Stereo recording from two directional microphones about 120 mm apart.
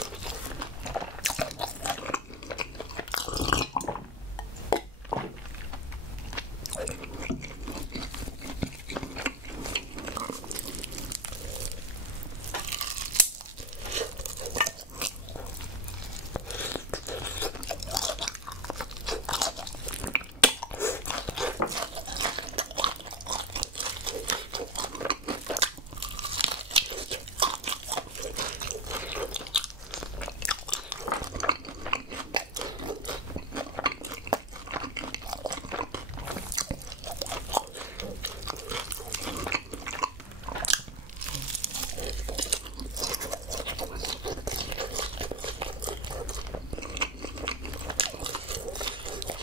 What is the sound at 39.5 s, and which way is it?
Drip, 25° right (ahead or behind).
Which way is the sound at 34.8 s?
35° right (ahead or behind).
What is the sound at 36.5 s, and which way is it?
Drip, 35° right (ahead or behind).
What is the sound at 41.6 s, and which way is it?
Crumpling, 50° right (ahead or behind).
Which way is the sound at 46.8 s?
40° right (ahead or behind).